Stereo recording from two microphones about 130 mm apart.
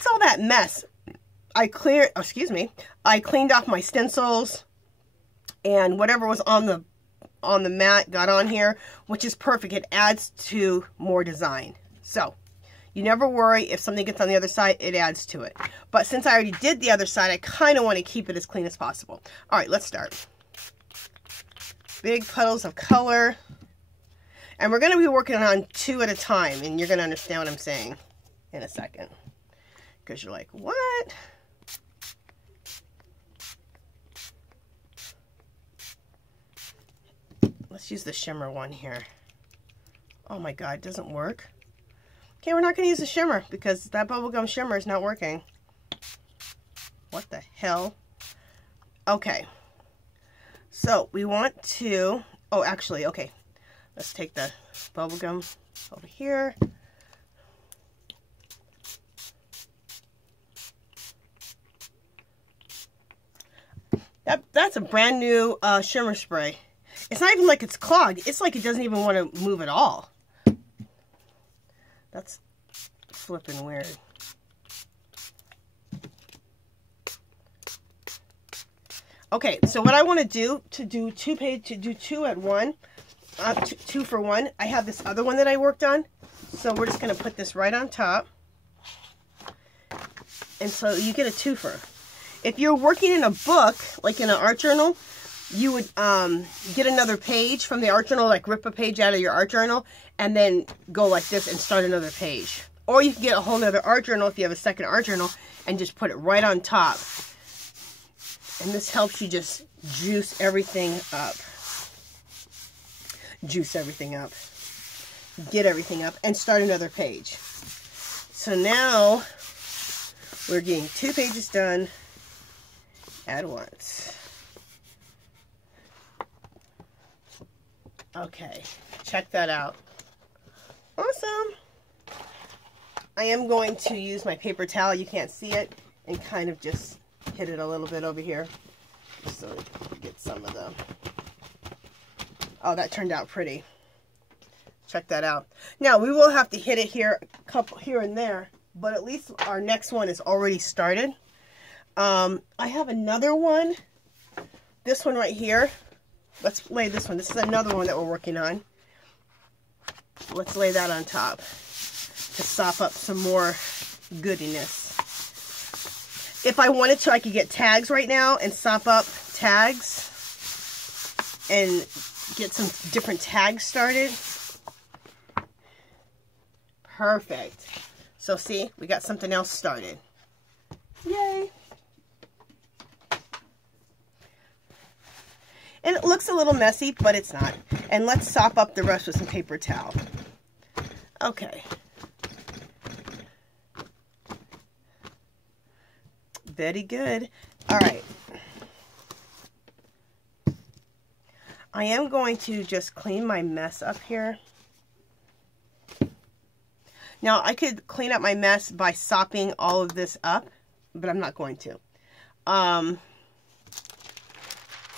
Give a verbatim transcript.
all that mess, I cleared, oh, excuse me, I cleaned off my stencils and whatever was on the on the mat got on here, which is perfect. It adds to more design. So you never worry if something gets on the other side, it adds to it. But since I already did the other side, I kind of want to keep it as clean as possible. All right, let's start. Big puddles of color. And we're going to be working on two at a time, and you're going to understand what I'm saying in a second. Because you're like, what? Let's use the shimmer one here. Oh my God, it doesn't work. Okay, we're not going to use the shimmer because that bubblegum shimmer is not working. What the hell? Okay. So we want to, oh, actually, okay. Let's take the bubblegum over here. That, that's a brand new uh, shimmer spray. It's not even like it's clogged. It's like it doesn't even want to move at all. That's flipping weird. Okay, so what I want to do to do two page to do two at one, uh, two, two for one. I have this other one that I worked on, so we're just going to put this right on top, and so you get a twofer. If you're working in a book, like in an art journal, you would um, get another page from the art journal, like rip a page out of your art journal, and then go like this and start another page. Or you can get a whole nother art journal if you have a second art journal and just put it right on top. And this helps you just juice everything up. Juice everything up. Get everything up and start another page. So now we're getting two pages done at once. Okay, check that out. Awesome. I am going to use my paper towel, you can't see it, and kind of just hit it a little bit over here. So get some of the... Oh, that turned out pretty. Check that out. Now, we will have to hit it here, a couple here and there, but at least our next one is already started. Um, I have another one. This one right here. Let's lay this one. This is another one that we're working on. Let's lay that on top to sop up some more goodiness. If I wanted to, I could get tags right now and sop up tags and get some different tags started. Perfect. So see, we got something else started. Yay! And it looks a little messy, but it's not. And let's sop up the rest with some paper towel. Okay. Very good. All right. I am going to just clean my mess up here. Now, I could clean up my mess by sopping all of this up, but I'm not going to. Um...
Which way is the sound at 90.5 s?
15° left (ahead or behind).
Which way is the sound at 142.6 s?
15° right (ahead or behind).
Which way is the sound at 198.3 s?
10° right (ahead or behind).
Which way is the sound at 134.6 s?
5° right (ahead or behind).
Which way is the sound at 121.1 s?
20° left (ahead or behind).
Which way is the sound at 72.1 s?
20° left (ahead or behind).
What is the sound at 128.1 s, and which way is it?
Speech, 5° right (ahead or behind).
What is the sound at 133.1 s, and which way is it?
Speech, 15° right (ahead or behind).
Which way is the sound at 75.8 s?
55° left (ahead or behind).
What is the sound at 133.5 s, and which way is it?
Speech, 35° right (ahead or behind).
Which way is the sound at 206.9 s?
10° left (ahead or behind).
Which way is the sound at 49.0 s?
5° left (ahead or behind).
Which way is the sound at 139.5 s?
45° right (ahead or behind).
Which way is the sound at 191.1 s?
15° left (ahead or behind).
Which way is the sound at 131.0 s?
10° left (ahead or behind).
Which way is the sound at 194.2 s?
20° left (ahead or behind).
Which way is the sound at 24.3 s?
5° left (ahead or behind).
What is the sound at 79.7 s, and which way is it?
Speech, 10° left (ahead or behind).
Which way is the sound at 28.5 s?
10° right (ahead or behind).